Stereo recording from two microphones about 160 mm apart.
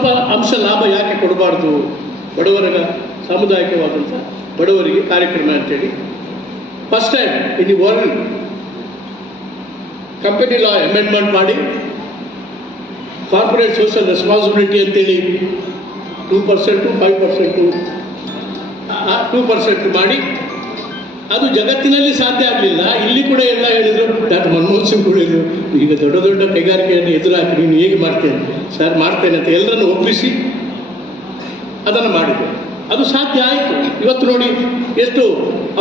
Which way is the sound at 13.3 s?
50° right (ahead or behind).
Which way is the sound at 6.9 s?
50° right (ahead or behind).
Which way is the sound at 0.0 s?
45° right (ahead or behind).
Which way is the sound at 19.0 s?
50° right (ahead or behind).